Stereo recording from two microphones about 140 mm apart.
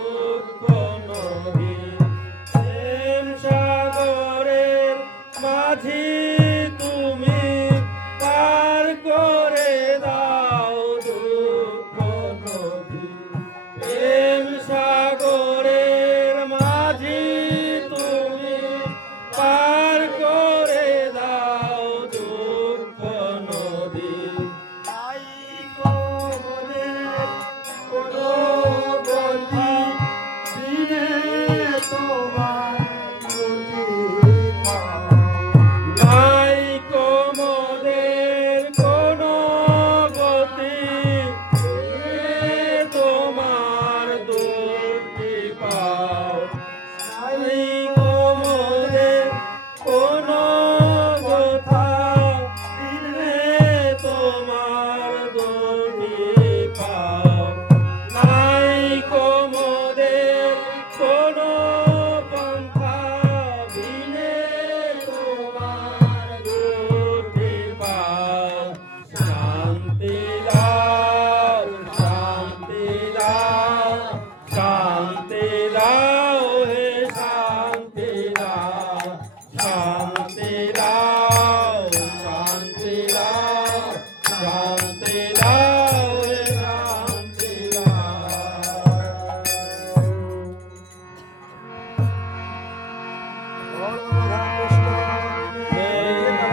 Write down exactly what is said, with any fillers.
মাঝি তুমি পার করে দাও দুঃখ নদী, প্রেম সাগরের মাঝি তুমি পার করে দাও দুঃখ নদী। তাই কোনে কোনো বন্ধি দিনে তোমার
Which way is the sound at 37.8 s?
65° right (ahead or behind).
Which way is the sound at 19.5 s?
70° right (ahead or behind).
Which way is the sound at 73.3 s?
70° right (ahead or behind).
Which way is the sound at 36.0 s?
55° right (ahead or behind).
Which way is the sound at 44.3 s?
70° right (ahead or behind).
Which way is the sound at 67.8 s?
75° right (ahead or behind).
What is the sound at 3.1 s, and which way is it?
Mantra, 65° right (ahead or behind).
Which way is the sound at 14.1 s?
70° right (ahead or behind).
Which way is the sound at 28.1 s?
20° left (ahead or behind).